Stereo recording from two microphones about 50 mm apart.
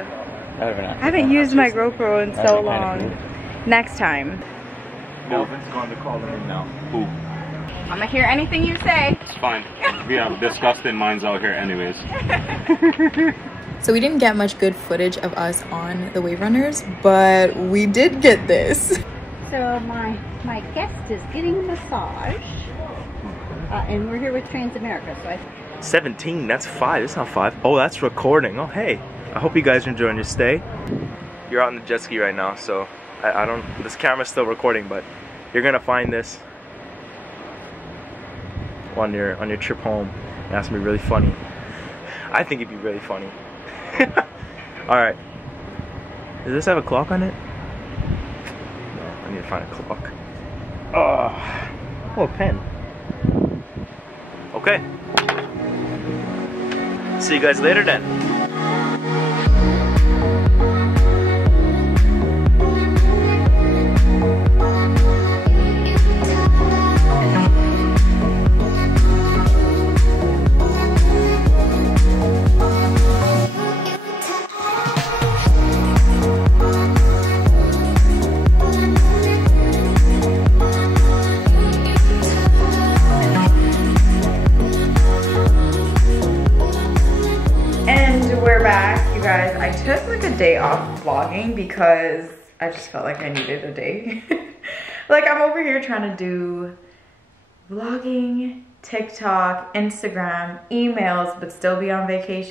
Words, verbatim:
I haven't used my GoPro in so long. Next time. Melvin's going to call him now. Who? I'm gonna hear anything you say. It's fine. We have disgusting minds out here anyways. So we didn't get much good footage of us on the Wave Runners, but we did get this. So my my guest is getting a massage, uh, and we're here with Transamerica. So I seventeen, that's five. It's not five. Oh, that's recording. Oh, hey. I hope you guys are enjoying your stay. You're out on the jet ski right now, so I, I don't. This camera's still recording, but you're gonna find this on your on your trip home. And that's gonna be really funny. I think it'd be really funny. All right. Does this have a clock on it? No, I need to find a clock. Oh, oh, a pen. Okay. See you guys later then. I took like a day off vlogging because I just felt like I needed a day. Like I'm over here trying to do vlogging, TikTok, Instagram, emails, but still be on vacation.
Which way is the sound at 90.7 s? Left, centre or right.
Centre.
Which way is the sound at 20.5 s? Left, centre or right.
Left.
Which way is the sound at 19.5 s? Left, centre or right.
Left.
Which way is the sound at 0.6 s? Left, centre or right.
Left.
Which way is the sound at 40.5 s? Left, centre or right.
Right.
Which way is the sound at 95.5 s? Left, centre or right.
Centre.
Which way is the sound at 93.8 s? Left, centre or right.
Centre.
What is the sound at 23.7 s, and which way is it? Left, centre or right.
Speech, left.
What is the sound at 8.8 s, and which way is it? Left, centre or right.
Speech, right.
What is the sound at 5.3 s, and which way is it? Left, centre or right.
Speech, right.